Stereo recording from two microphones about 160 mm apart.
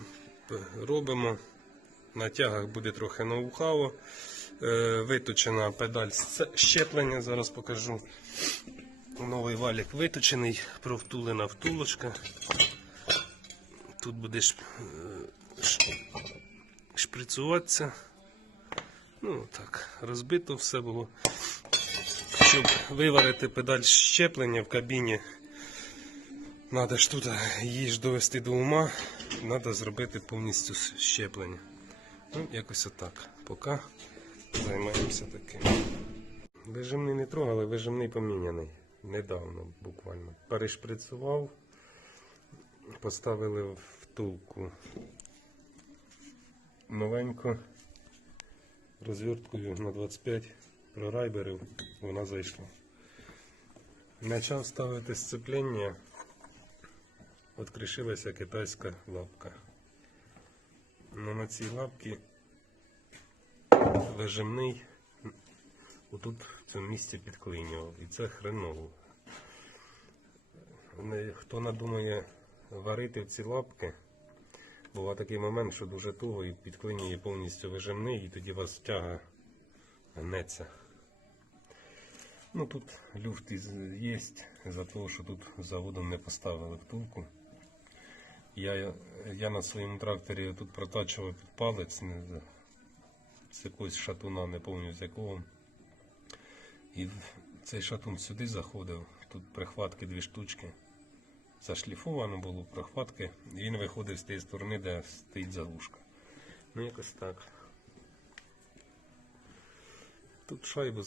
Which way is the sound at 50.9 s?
10° right (ahead or behind).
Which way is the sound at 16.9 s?
Centre (ahead or behind).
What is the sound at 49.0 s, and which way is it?
Speech, centre (ahead or behind).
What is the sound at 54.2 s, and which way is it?
Speech, 15° right (ahead or behind).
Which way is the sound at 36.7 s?
Centre (ahead or behind).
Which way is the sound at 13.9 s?
Centre (ahead or behind).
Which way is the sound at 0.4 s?
5° left (ahead or behind).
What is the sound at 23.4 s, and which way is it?
Speech, centre (ahead or behind).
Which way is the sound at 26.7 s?
Centre (ahead or behind).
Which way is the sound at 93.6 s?
10° right (ahead or behind).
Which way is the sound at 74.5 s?
15° right (ahead or behind).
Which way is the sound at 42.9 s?
15° right (ahead or behind).